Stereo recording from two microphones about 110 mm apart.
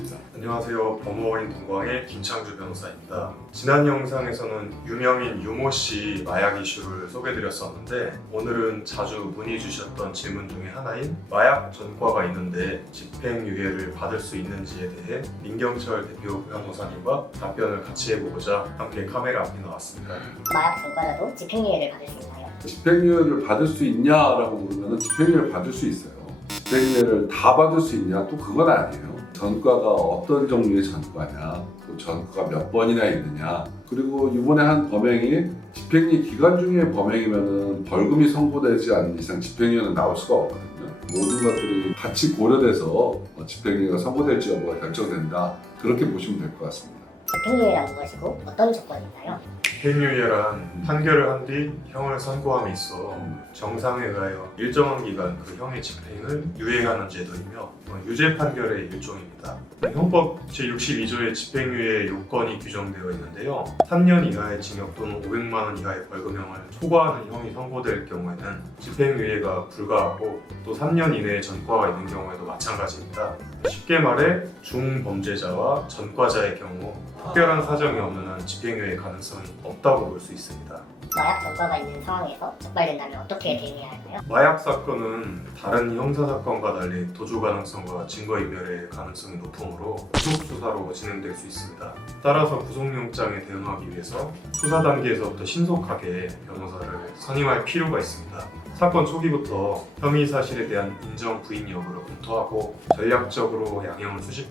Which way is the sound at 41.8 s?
5° left (ahead or behind).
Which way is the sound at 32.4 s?
5° left (ahead or behind).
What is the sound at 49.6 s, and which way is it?
Speech, 5° right (ahead or behind).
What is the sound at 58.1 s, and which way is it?
Speech, 5° right (ahead or behind).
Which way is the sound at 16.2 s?
Centre (ahead or behind).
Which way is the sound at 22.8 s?
5° left (ahead or behind).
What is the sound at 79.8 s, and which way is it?
Speech, 5° right (ahead or behind).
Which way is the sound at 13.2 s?
5° right (ahead or behind).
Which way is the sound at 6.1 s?
Centre (ahead or behind).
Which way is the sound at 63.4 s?
5° right (ahead or behind).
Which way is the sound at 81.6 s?
35° left (ahead or behind).